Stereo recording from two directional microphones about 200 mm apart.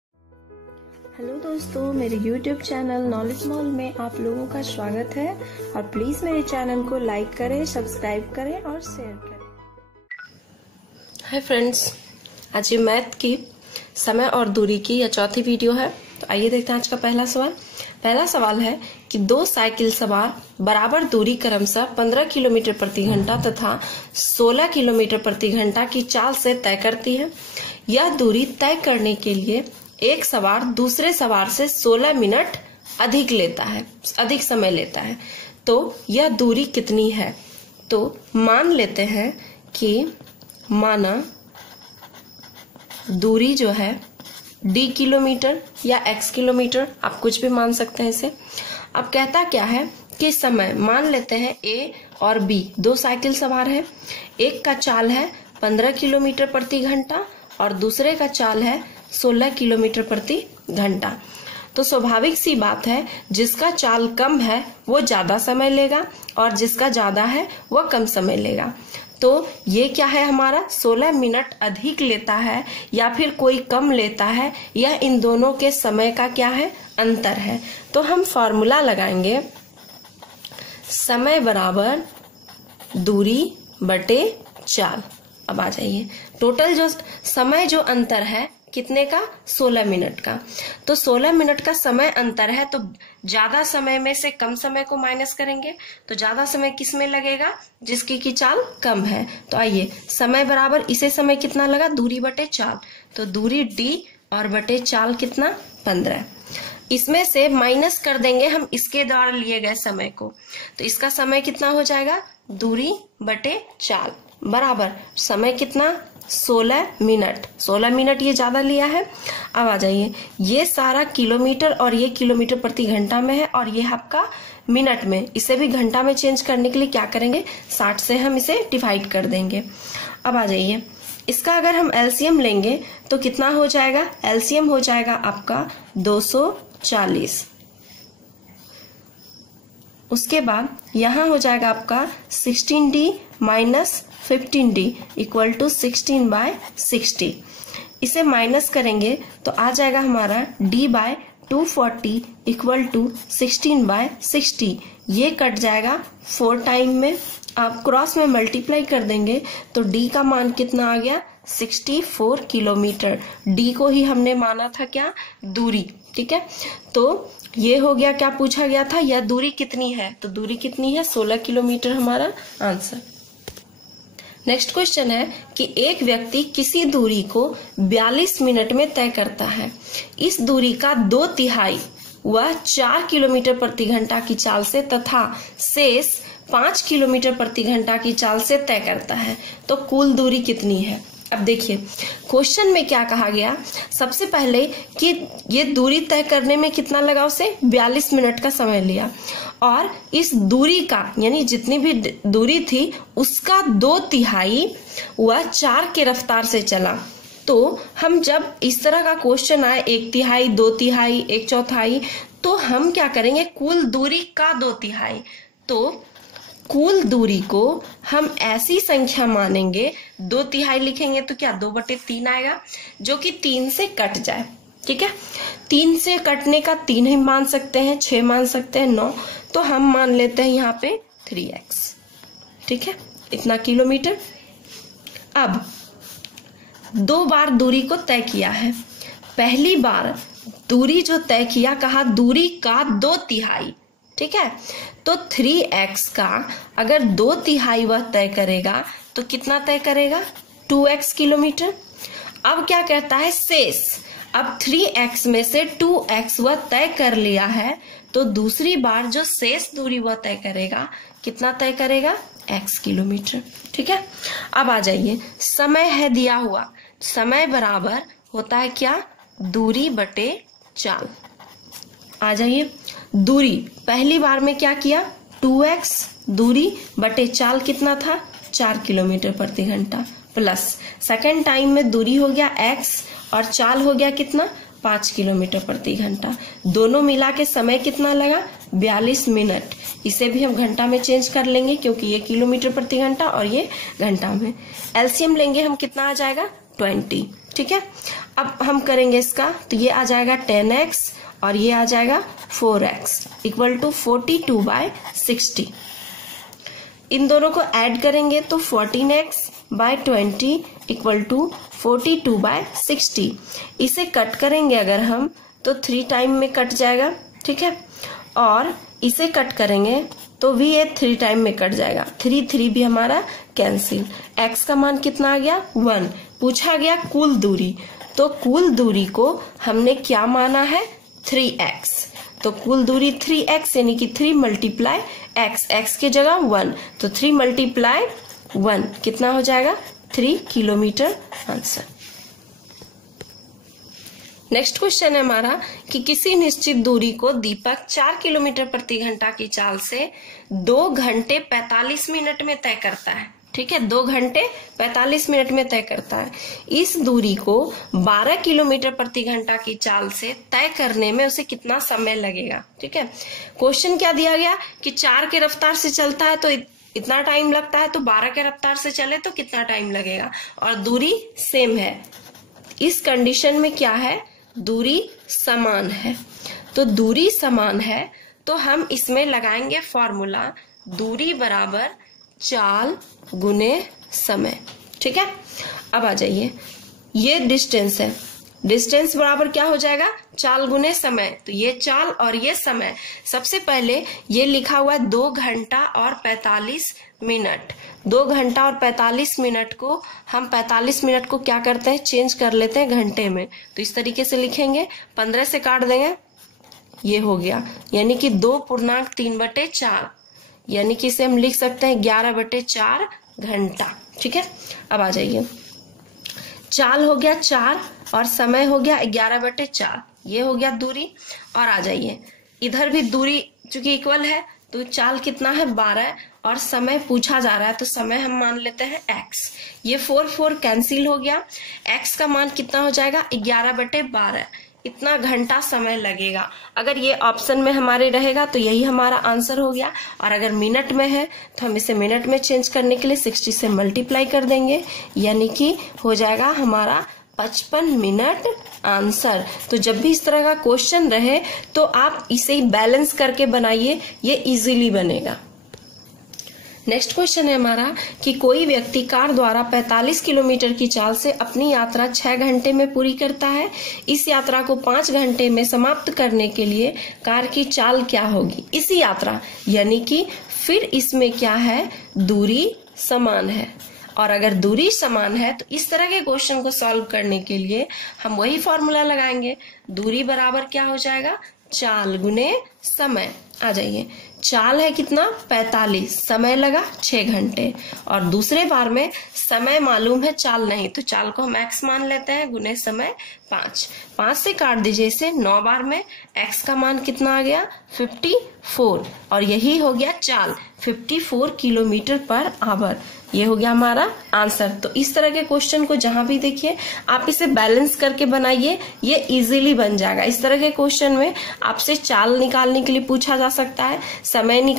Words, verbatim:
Hello दोस्तों, मेरे YouTube channel knowledge mall में आप लोगों का स्वागत है और प्लीज़ मेरे चैनल को लाइक करें, सब्सक्राइब करें और शेयर करें। हाय फ्रेंड्स, आज ये मैथ की समय और दूरी की या चौथी वीडियो है। तो आइए देखते हैं आज का पहला सवाल। पहला सवाल है कि दो साइकिल सवार बराबर दूरी क्रमशः पंद्रह किलोमीटर प्रति घंटा तथा सोलह किलोमीटर प्रति घंटा की चाल से तय करती है। यह दूरी तय करने के लिए एक सवार दूसरे सवार से सोलह मिनट अधिक लेता है अधिक समय लेता है तो यह दूरी कितनी है। तो मान लेते हैं कि माना दूरी जो है डी किलोमीटर या एक्स किलोमीटर, आप कुछ भी मान सकते हैं इसे। अब कहता क्या है कि समय, मान लेते हैं ए और बी दो साइकिल सवार है। एक का चाल है पंद्रह किलोमीटर प्रति घंटा और दूसरे का चाल है सोलह किलोमीटर प्रति घंटा। तो स्वाभाविक सी बात है, जिसका चाल कम है वो ज्यादा समय लेगा और जिसका ज्यादा है वह कम समय लेगा। तो ये क्या है, हमारा सोलह मिनट अधिक लेता है या फिर कोई कम लेता है, यह इन दोनों के समय का क्या है, अंतर है। तो हम फॉर्मूला लगाएंगे समय बराबर दूरी बटे चाल। अब आ जाइए, टोटल जो समय जो अंतर है कितने का, सोलह मिनट का। तो सोलह मिनट का समय अंतर है तो ज्यादा समय में से कम समय को माइनस करेंगे तो ज्यादा समय किस में लगेगा, जिसकी की चाल कम है। तो आइए, समय बराबर इसे समय कितना लगा, दूरी बटे चाल। तो दूरी डी और बटे चाल कितना, पंद्रह। इसमें से माइनस कर देंगे हम इसके द्वारा लिए गए समय को। तो इसका समय कितना हो जाएगा, दूरी बटे चाल बराबर समय कितना, सोलह मिनट। सोलह मिनट ये ज्यादा लिया है। अब आ जाइए, ये सारा किलोमीटर और ये किलोमीटर प्रति घंटा में है और ये आपका मिनट में। इसे भी घंटा में चेंज करने के लिए क्या करेंगे, साठ से हम इसे डिवाइड कर देंगे। अब आ जाइए, इसका अगर हम एलसीएम लेंगे तो कितना हो जाएगा, एलसीएम हो जाएगा आपका दो सौ चालीस। उसके बाद यहाँ हो जाएगा आपका sixteen D minus fifteen D equal to sixteen by sixty. इसे माइनस करेंगे तो आ जाएगा हमारा d by two forty equal to sixteen by sixty. ये कट जाएगा फोर टाइम में, आप क्रॉस में मल्टीप्लाई कर देंगे तो d का मान कितना आ गया, सिक्सटी फोर किलोमीटर। d को ही हमने माना था क्या, दूरी, ठीक है। तो ये हो गया, क्या पूछा गया था, यह दूरी कितनी है। तो दूरी कितनी है, सोलह किलोमीटर हमारा आंसर। नेक्स्ट क्वेश्चन है कि एक व्यक्ति किसी दूरी को बयालीस मिनट में तय करता है। इस दूरी का दो तिहाई वह चार किलोमीटर प्रति घंटा की चाल से तथा शेष पांच किलोमीटर प्रति घंटा की चाल से तय करता है। तो कुल दूरी कितनी है। अब देखिए, क्वेश्चन में क्या कहा गया, सबसे पहले कि ये दूरी तय करने में कितना लगा, उसे बयालीस मिनट का समय लिया और इस दूरी का यानी जितनी भी दूरी थी उसका दो तिहाई वह चार के रफ्तार से चला। तो हम जब इस तरह का क्वेश्चन आए, एक तिहाई, दो तिहाई, एक चौथाई, तो हम क्या करेंगे, कुल दूरी का दो तिहाई। तो कुल दूरी को हम ऐसी संख्या मानेंगे, दो तिहाई लिखेंगे तो क्या, दो बटे तीन आएगा, जो कि तीन से कट जाए, ठीक है। तीन से कटने का तीन ही मान सकते हैं, छह मान सकते हैं, नौ। तो हम मान लेते हैं यहाँ पे थ्री एक्स, ठीक है, इतना किलोमीटर। अब दो बार दूरी को तय किया है। पहली बार दूरी जो तय किया, कहा दूरी का दो तिहाई, ठीक है। तो थ्री एक्स का अगर दो तिहाई वह तय करेगा तो कितना तय करेगा, टू एक्स किलोमीटर। अब क्या कहता है, शेष। अब थ्री एक्स में से टू एक्स वह तय कर लिया है तो दूसरी बार जो शेष दूरी वह तय करेगा, कितना तय करेगा, x किलोमीटर, ठीक है। अब आ जाइए, समय है दिया हुआ, समय बराबर होता है क्या, दूरी बटे चाल। आ जाइए, दूरी पहली बार में क्या किया, टू एक्स दूरी बटे चाल कितना था, चार किलोमीटर प्रति घंटा, प्लस सेकेंड टाइम में दूरी हो गया x और चाल हो गया कितना, पांच किलोमीटर प्रति घंटा। दोनों मिला के समय कितना लगा, बयालीस मिनट। इसे भी हम घंटा में चेंज कर लेंगे क्योंकि ये किलोमीटर प्रति घंटा और ये घंटा में। एलसीएम लेंगे हम, कितना आ जाएगा, ट्वेंटी। ठीक है, अब हम करेंगे इसका, तो ये आ जाएगा टेन एक्स और ये आ जाएगा four x equal to forty two by sixty. इन दोनों को ऐड करेंगे तो fourteen x by twenty equal to forty two by sixty. इसे कट करेंगे अगर हम तो थ्री टाइम में कट जाएगा। ठीक है, और इसे कट करेंगे तो भी ये थ्री टाइम में कट जाएगा, थ्री थ्री भी हमारा कैंसिल। एक्स का मान कितना आ गया, वन। पूछा गया कुल दूरी, तो कुल दूरी को हमने क्या माना है, थ्री एक्स। तो कुल दूरी थ्री एक्स यानी कि थ्री मल्टीप्लाई एक्स, एक्स की जगह वन, तो थ्री मल्टीप्लाई वन कितना हो जाएगा, three kilometre answer. Next question है हमारा कि किसी निश्चित दूरी को दीपक चार किलोमीटर प्रति घंटा की चाल से दो घंटे पैंतालीस मिनट में तय करता है। ठीक है, दो घंटे पैंतालीस मिनट में तय करता है। इस दूरी को बारह किलोमीटर प्रति घंटा की चाल से तय करने में उसे कितना समय लगेगा। ठीक है, क्वेश्चन क्या दिया गया कि चार के रफ्तार से चलता है तो इतना टाइम लगता है, तो बारह के रफ्तार से चले तो कितना टाइम लगेगा, और दूरी सेम है। इस कंडीशन में क्या है, दूरी समान है। तो दूरी समान है तो हम इसमें लगाएंगे फॉर्मूला, दूरी बराबर चाल गुने समय। ठीक है, अब आ जाइए, ये डिस्टेंस है, डिस्टेंस बराबर क्या हो जाएगा, चाल गुने समय। तो ये चाल और ये समय, सबसे पहले ये लिखा हुआ है दो घंटा और पैंतालीस मिनट। दो घंटा और पैंतालीस मिनट को हम पैंतालीस मिनट को क्या करते हैं, चेंज कर लेते हैं घंटे में। तो इस तरीके से लिखेंगे, पंद्रह से काट देंगे, ये हो गया, यानी कि दो पूर्णांक तीन बटे चार, यानी कि इसे हम लिख सकते हैं ग्यारह बटे चार घंटा। ठीक है, अब आ जाइए, चाल हो गया चार और समय हो गया ग्यारह बटे चार, ये हो गया दूरी। और आ जाइए, इधर भी दूरी चूंकि इक्वल है तो चाल कितना है, बारह, और समय पूछा जा रहा है तो समय हम मान लेते हैं x। ये फोर फोर कैंसिल हो गया, x का मान कितना हो जाएगा, ग्यारह बटे बारह। इतना घंटा समय लगेगा। अगर ये ऑप्शन में हमारे रहेगा तो यही हमारा आंसर हो गया, और अगर मिनट में है तो हम इसे मिनट में चेंज करने के लिए साठ से मल्टीप्लाई कर देंगे, यानी कि हो जाएगा हमारा पचपन मिनट आंसर। तो जब भी इस तरह का क्वेश्चन रहे तो आप इसे बैलेंस करके बनाइए, ये इजीली बनेगा। नेक्स्ट क्वेश्चन है हमारा कि कोई व्यक्ति कार द्वारा पैंतालीस किलोमीटर की चाल से अपनी यात्रा छह घंटे में पूरी करता है। इस यात्रा को पांच घंटे में समाप्त करने के लिए कार की चाल क्या होगी। इसी यात्रा यानी कि फिर इसमें क्या है, दूरी समान है, और अगर दूरी समान है तो इस तरह के क्वेश्चन को सॉल्व करने के लिए हम वही फॉर्मूला लगाएंगे, दूरी बराबर क्या हो जाएगा, चाल गुने समय। आ जाइए, चाल है कितना, पैंतालीस, समय लगा छह घंटे, और दूसरे बार में समय मालूम है, चाल नहीं, तो चाल को हम x मान लेते हैं, गुने समय पांच। पांच से काट दीजिए इसे, नौ बार में x का मान कितना आ गया, चौवन, और यही हो गया चाल, चौवन किलोमीटर पर आवर। ये हो गया हमारा आंसर। तो इस तरह के क्वेश्चन को जहां भी देखिए आप इसे बैलेंस करके बनाइए, ये इजीली बन जाएगा। इस तरह के क्वेश्चन में आपसे चाल निकालने के लिए पूछा जा सकता है, समय निकाल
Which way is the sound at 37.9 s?
40° left (ahead or behind).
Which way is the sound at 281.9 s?
15° left (ahead or behind).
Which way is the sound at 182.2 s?
35° left (ahead or behind).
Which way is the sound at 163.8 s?
40° left (ahead or behind).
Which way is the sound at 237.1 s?
45° left (ahead or behind).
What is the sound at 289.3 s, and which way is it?
A woman's voice, 40° left (ahead or behind).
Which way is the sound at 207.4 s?
45° left (ahead or behind).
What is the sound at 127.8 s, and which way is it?
A woman's voice, 35° left (ahead or behind).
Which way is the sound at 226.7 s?
15° left (ahead or behind).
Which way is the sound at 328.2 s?
35° left (ahead or behind).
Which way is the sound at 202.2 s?
15° left (ahead or behind).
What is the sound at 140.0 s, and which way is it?
Speech, 35° left (ahead or behind).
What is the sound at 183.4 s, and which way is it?
Speech, 35° left (ahead or behind).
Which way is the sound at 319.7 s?
30° left (ahead or behind).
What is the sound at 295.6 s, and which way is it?
A woman's voice, 30° left (ahead or behind).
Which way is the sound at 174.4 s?
15° left (ahead or behind).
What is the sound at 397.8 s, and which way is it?
A woman's voice, 45° left (ahead or behind).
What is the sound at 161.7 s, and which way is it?
Speech, 15° left (ahead or behind).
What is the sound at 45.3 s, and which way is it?
A woman's voice, 40° left (ahead or behind).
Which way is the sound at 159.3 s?
35° left (ahead or behind).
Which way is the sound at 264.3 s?
25° left (ahead or behind).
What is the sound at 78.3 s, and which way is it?
Speech, 25° left (ahead or behind).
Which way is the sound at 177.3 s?
40° left (ahead or behind).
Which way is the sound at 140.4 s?
35° left (ahead or behind).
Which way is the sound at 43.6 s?
45° left (ahead or behind).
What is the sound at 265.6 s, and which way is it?
A woman's voice, 50° left (ahead or behind).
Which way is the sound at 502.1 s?
25° left (ahead or behind).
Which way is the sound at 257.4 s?
45° left (ahead or behind).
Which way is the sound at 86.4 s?
45° left (ahead or behind).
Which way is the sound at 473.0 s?
45° left (ahead or behind).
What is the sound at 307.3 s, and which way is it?
Speech, 35° left (ahead or behind).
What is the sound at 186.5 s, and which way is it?
Speech, 35° left (ahead or behind).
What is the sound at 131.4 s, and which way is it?
A woman's voice, 30° left (ahead or behind).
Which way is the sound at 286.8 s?
35° left (ahead or behind).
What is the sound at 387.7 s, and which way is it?
A woman's voice, 45° left (ahead or behind).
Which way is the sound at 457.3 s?
45° left (ahead or behind).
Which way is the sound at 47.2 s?
20° left (ahead or behind).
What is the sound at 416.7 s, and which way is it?
A woman's voice, 45° left (ahead or behind).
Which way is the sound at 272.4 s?
40° left (ahead or behind).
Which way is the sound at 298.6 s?
35° left (ahead or behind).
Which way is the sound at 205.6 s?
35° left (ahead or behind).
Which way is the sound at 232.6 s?
40° left (ahead or behind).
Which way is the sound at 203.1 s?
40° left (ahead or behind).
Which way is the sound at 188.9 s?
40° left (ahead or behind).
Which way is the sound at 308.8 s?
35° left (ahead or behind).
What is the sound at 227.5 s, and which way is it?
A woman's voice, 35° left (ahead or behind).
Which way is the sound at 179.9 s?
15° left (ahead or behind).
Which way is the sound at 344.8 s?
45° left (ahead or behind).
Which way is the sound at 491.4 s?
45° left (ahead or behind).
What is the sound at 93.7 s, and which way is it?
A woman's voice, 45° left (ahead or behind).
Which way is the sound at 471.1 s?
45° left (ahead or behind).